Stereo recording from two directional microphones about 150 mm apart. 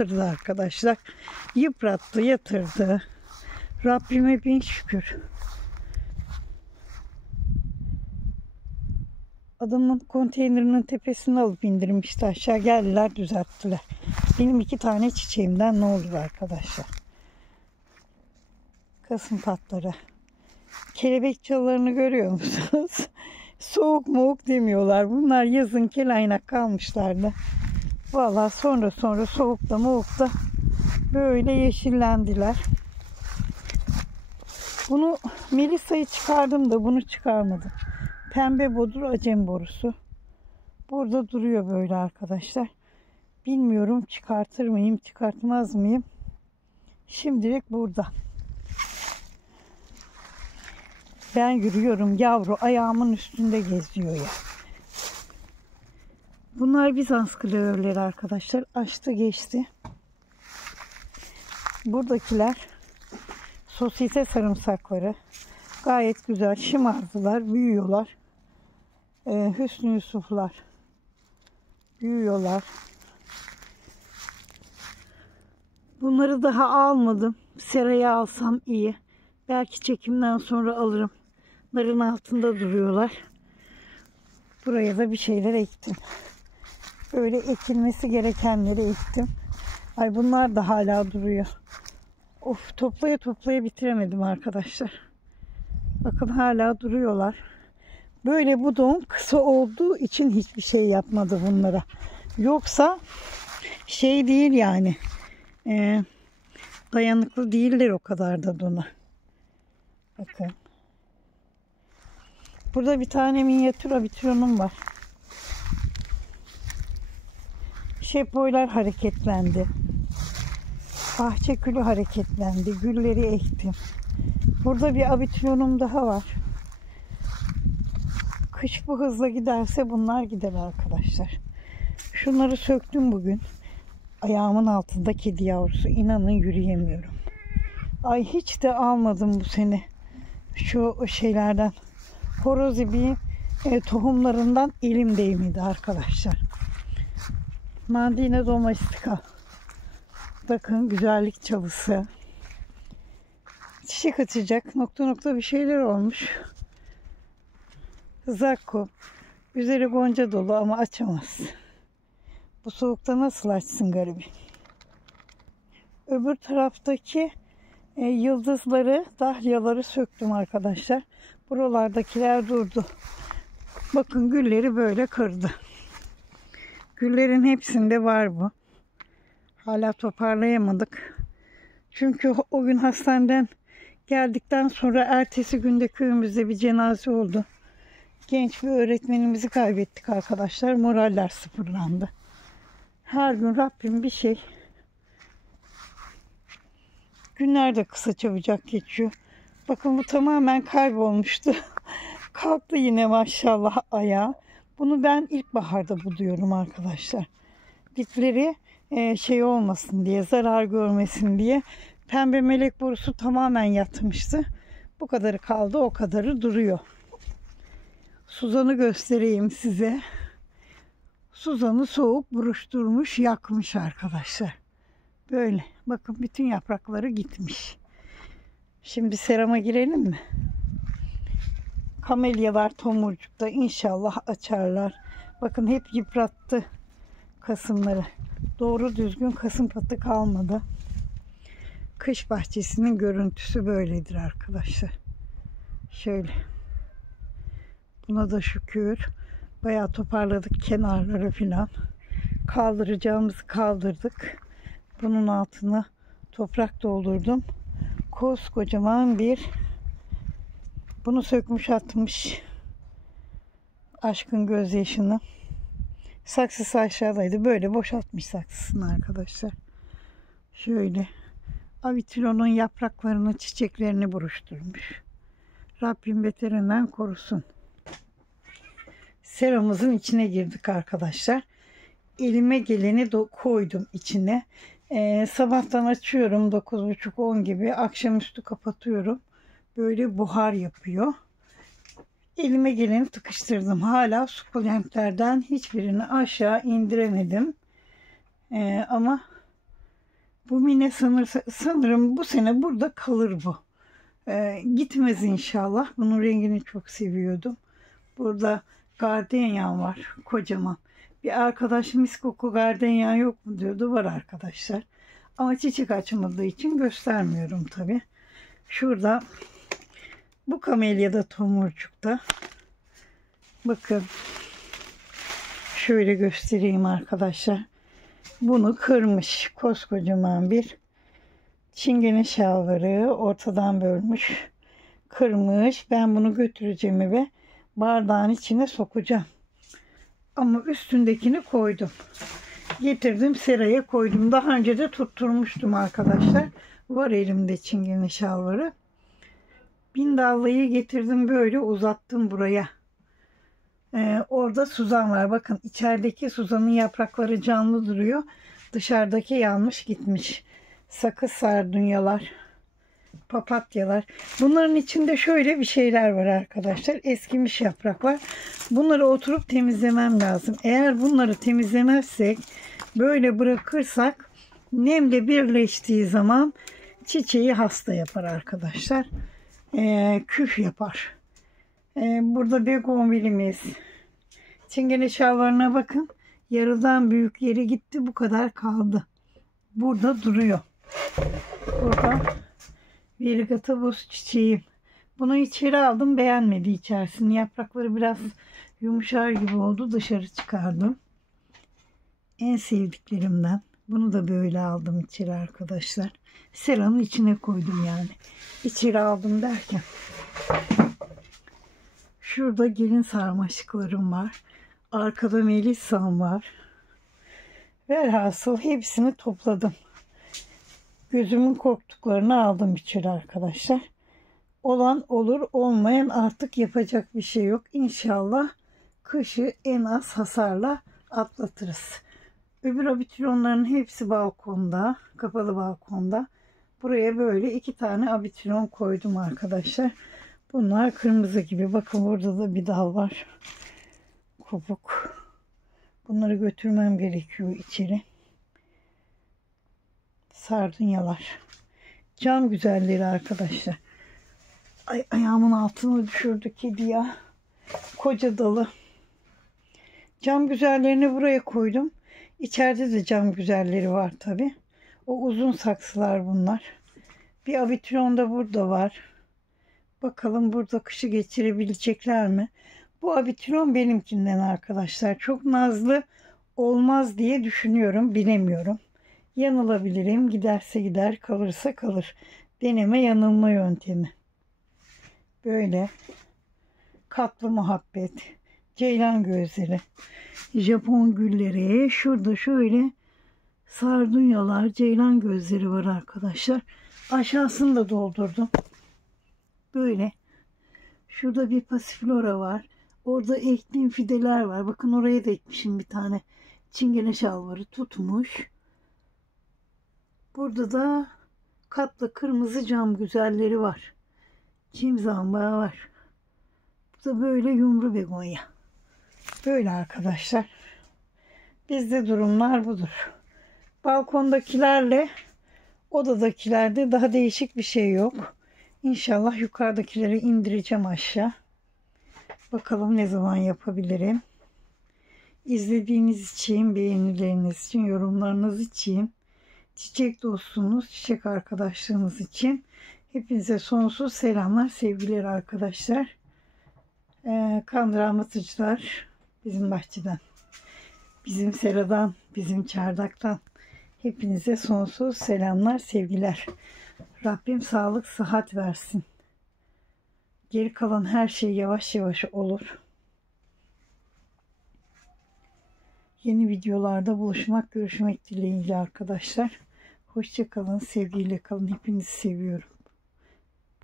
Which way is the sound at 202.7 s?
10° right (ahead or behind).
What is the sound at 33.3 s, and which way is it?
Horse, 20° right (ahead or behind).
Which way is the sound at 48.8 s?
50° right (ahead or behind).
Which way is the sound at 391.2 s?
20° right (ahead or behind).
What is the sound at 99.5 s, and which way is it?
Speech, 25° right (ahead or behind).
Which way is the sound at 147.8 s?
10° right (ahead or behind).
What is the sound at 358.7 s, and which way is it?
Speech, 5° right (ahead or behind).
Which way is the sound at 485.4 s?
10° right (ahead or behind).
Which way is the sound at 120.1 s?
30° right (ahead or behind).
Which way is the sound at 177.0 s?
25° left (ahead or behind).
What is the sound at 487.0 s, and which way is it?
A woman's voice, 10° right (ahead or behind).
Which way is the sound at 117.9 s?
15° right (ahead or behind).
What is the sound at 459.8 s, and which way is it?
Speech, 5° right (ahead or behind).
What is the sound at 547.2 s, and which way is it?
Speech, 5° right (ahead or behind).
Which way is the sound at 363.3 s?
5° right (ahead or behind).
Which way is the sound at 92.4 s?
10° right (ahead or behind).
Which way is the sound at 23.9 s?
5° right (ahead or behind).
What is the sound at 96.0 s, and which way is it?
Speech, 10° right (ahead or behind).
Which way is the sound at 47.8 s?
10° right (ahead or behind).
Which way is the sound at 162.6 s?
5° right (ahead or behind).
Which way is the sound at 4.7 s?
25° right (ahead or behind).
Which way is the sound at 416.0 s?
15° right (ahead or behind).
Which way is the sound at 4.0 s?
10° right (ahead or behind).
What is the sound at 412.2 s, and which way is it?
Speech, 10° right (ahead or behind).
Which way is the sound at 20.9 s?
5° right (ahead or behind).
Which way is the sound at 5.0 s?
15° right (ahead or behind).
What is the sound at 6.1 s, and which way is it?
Horse, 35° right (ahead or behind).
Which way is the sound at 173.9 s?
5° right (ahead or behind).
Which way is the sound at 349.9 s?
10° right (ahead or behind).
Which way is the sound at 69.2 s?
20° right (ahead or behind).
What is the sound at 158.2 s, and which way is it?
Speech, 5° right (ahead or behind).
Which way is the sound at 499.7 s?
10° right (ahead or behind).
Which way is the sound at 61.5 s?
30° right (ahead or behind).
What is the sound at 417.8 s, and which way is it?
Speech, 10° right (ahead or behind).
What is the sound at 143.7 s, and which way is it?
Speech, 10° right (ahead or behind).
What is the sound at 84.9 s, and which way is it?
Speech, 10° right (ahead or behind).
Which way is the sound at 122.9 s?
20° right (ahead or behind).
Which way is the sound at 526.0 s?
Centre (ahead or behind).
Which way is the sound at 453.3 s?
15° right (ahead or behind).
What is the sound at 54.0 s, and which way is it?
Speech, 25° right (ahead or behind).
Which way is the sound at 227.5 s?
5° left (ahead or behind).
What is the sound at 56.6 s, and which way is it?
Speech, 10° right (ahead or behind).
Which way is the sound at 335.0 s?
Centre (ahead or behind).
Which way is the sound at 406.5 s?
5° right (ahead or behind).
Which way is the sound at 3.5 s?
10° right (ahead or behind).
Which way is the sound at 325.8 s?
5° right (ahead or behind).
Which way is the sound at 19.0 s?
Centre (ahead or behind).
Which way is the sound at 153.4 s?
15° right (ahead or behind).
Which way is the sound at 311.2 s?
5° right (ahead or behind).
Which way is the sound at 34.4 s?
40° right (ahead or behind).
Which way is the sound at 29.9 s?
25° right (ahead or behind).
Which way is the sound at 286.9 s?
5° right (ahead or behind).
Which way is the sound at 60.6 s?
10° right (ahead or behind).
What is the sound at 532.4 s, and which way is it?
Speech, centre (ahead or behind).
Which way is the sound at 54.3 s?
15° right (ahead or behind).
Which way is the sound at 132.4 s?
10° right (ahead or behind).